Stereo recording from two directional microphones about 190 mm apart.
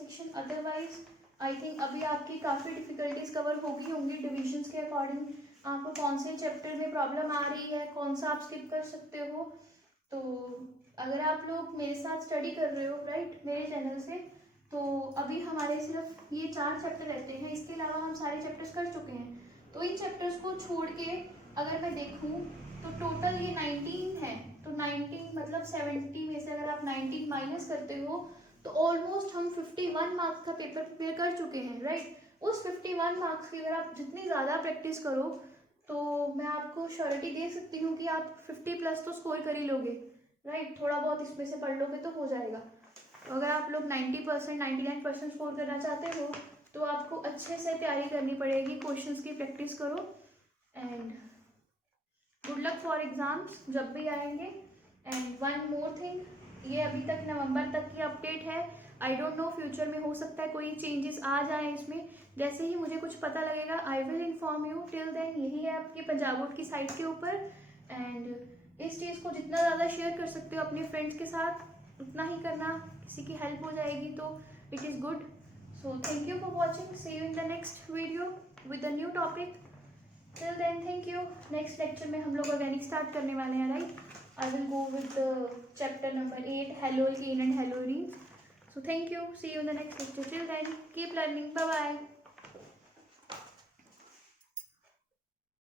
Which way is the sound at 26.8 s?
15° right (ahead or behind).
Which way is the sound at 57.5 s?
10° right (ahead or behind).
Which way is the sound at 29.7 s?
25° right (ahead or behind).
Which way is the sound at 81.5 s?
10° right (ahead or behind).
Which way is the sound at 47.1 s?
10° right (ahead or behind).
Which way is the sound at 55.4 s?
15° right (ahead or behind).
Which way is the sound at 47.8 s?
10° right (ahead or behind).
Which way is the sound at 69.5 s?
10° right (ahead or behind).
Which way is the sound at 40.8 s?
10° right (ahead or behind).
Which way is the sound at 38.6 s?
10° right (ahead or behind).